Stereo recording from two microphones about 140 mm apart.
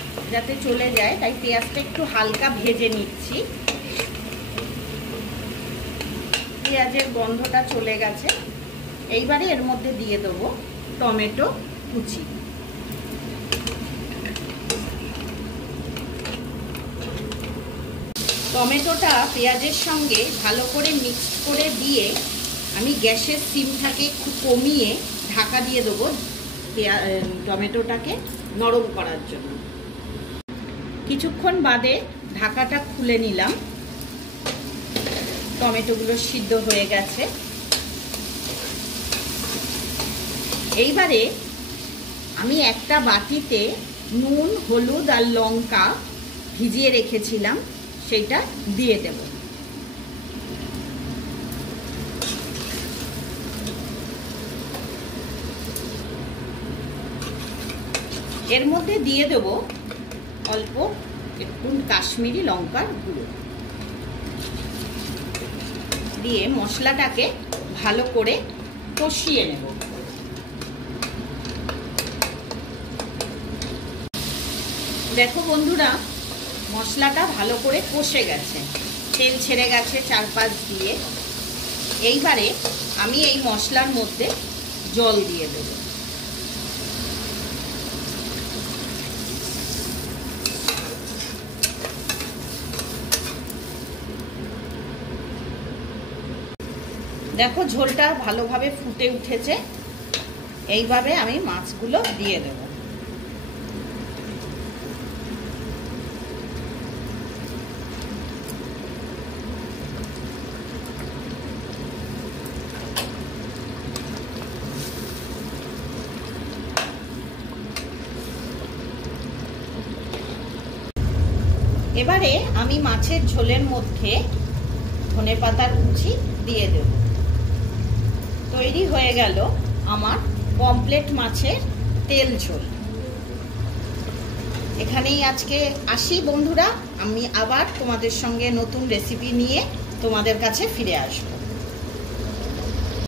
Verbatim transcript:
যাতে চলে যায়, তাই পেঁয়াজটা একটু হালকা ভেজে নিচ্ছি। পেঁয়াজের গন্ধটা চলে গেছে, এইবারে এর মধ্যে দিয়ে দেবো টমেটো কুচি। টমেটোটা পেঁয়াজের সঙ্গে ভালো করে মিক্স করে দিয়ে আমি গ্যাসের সিমটাকে একটু কমিয়ে ঢাকা দিয়ে দেবো টমেটোটাকে নরম করার জন্য। কিছুক্ষণ বাদে ঢাকাটা খুলে নিলাম, টমেটোগুলো সিদ্ধ হয়ে গেছে। এইবারে আমি একটা বাটিতে নুন, হলুদ আর লঙ্কা ভিজিয়ে রেখেছিলাম, সেটা দিয়ে দেব। এর মধ্যে দিয়ে দেব অল্প একটু কাশ্মীরি লঙ্কার গুঁড়ো, দিয়ে মশলাটাকে ভালো করে কষিয়ে নেব। দেখো বন্ধুরা, মশলাটা ভালো করে কষে গেছে, তেল ছেড়ে গেছে চারপাশ দিয়ে। এইবারে আমি এই মশলার মধ্যে জল দিয়ে দেব। দেখো ঝোলটা ভালোভাবে ফুটে উঠেছে, এইভাবে আমি মাছগুলো দিয়ে দেব। এবারে আমি মাছের ঝোলের মধ্যে ধনেপাতার কুচি দিয়ে দেব। তৈরি হয়ে গেল আমার পমফ্রেট মাছের তেল ঝোল। এখানেই আজকে আসি বন্ধুরা, আমি আবার তোমাদের সঙ্গে নতুন রেসিপি নিয়ে তোমাদের কাছে ফিরে আসবো।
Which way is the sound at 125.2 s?
80° left.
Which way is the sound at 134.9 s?
70° left (ahead or behind).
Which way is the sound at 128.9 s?
75° left (ahead or behind).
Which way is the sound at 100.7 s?
90° right.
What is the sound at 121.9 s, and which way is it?
A woman's voice, 85° left.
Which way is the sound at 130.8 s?
75° left (ahead or behind).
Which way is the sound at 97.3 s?
90° right.